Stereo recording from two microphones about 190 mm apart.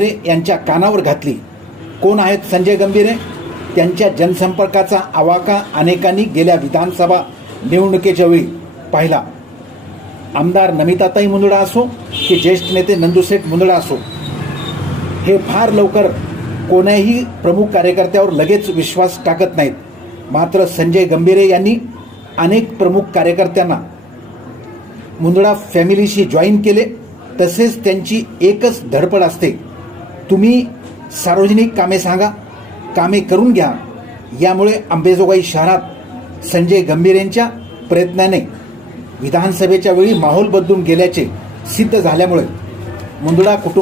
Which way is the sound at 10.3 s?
40° right (ahead or behind).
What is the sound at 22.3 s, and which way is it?
Speech, 40° right (ahead or behind).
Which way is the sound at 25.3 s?
40° right (ahead or behind).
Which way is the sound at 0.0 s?
40° right (ahead or behind).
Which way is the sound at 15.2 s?
40° right (ahead or behind).